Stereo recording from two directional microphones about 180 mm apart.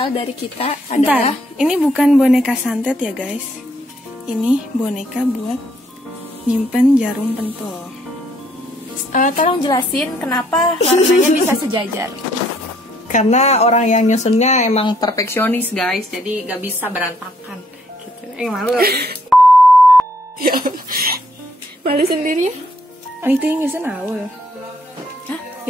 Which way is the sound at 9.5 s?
25° left (ahead or behind).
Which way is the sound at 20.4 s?
55° right (ahead or behind).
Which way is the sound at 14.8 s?
20° left (ahead or behind).